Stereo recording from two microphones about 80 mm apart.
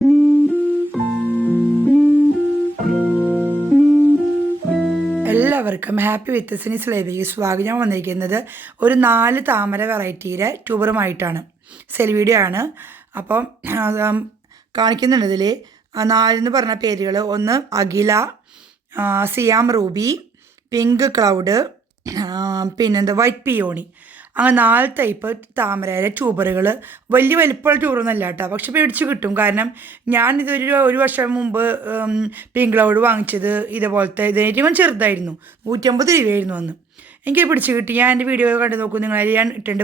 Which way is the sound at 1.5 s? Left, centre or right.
Centre.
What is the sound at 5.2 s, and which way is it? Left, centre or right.
Speech, right.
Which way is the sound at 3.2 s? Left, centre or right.
Centre.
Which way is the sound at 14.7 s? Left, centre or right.
Right.